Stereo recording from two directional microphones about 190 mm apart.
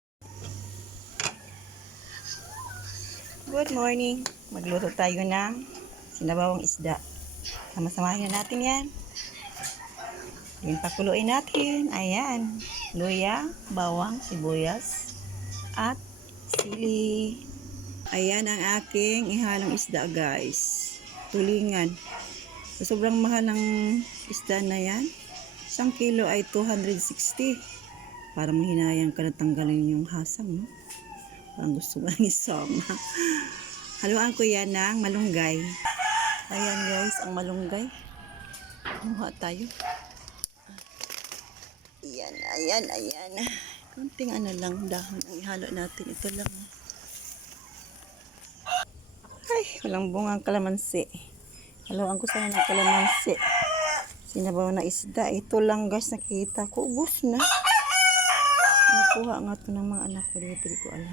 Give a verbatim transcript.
Good morning. Magluto tayo ng sinabawang isda. Sama-samahin na natin yan. Yung pakuluin natin. Ayan. Luya, bawang, sibuyas, at sili. Ayan ang aking ihalong isda, guys. Tulingan. So, sobrang mahal ng isda na yan. Isang kilo ay two hundred sixty. Para mahinayang ka na tanggalin yung hasang, no? Parang gusto mo lang isama. Haluan ko yan ng malunggay. Ayan, guys, ang malunggay. Kumuha tayo. Ayan, ayan, ayan. Kunting ano lang, dahon ang ihalo natin. Ito lang. Ay, walang bungang kalamansi. Haluan ko sana ng kalamansi. Sinabaw na isda. Ito lang, guys, nakita ko. Ubus na. Nakuha nga ito ng mga anak ko. Hindi ko alam.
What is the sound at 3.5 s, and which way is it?
Speech, 5° right (ahead or behind).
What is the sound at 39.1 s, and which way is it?
Speech, 30° right (ahead or behind).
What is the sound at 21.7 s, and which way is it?
A woman's voice, 35° right (ahead or behind).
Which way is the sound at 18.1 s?
35° right (ahead or behind).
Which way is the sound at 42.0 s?
35° right (ahead or behind).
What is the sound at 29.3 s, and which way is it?
A woman's voice, 40° right (ahead or behind).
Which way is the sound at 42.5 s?
30° right (ahead or behind).